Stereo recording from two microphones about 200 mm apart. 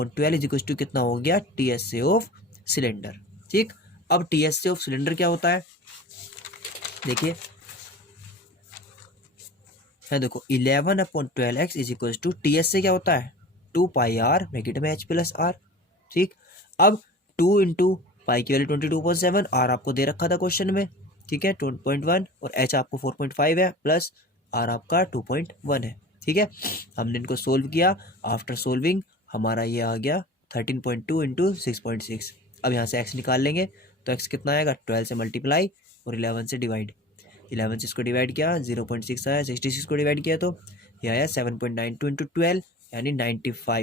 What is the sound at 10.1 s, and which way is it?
A man's voice, 55° left (ahead or behind).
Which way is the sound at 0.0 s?
50° left (ahead or behind).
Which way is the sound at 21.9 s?
50° left (ahead or behind).